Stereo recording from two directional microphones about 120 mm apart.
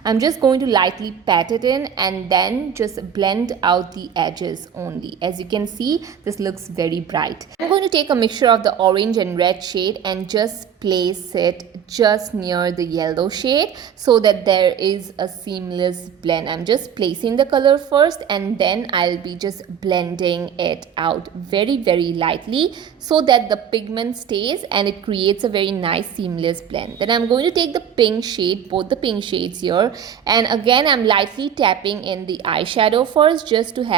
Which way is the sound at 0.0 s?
30° right (ahead or behind).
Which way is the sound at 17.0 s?
40° right (ahead or behind).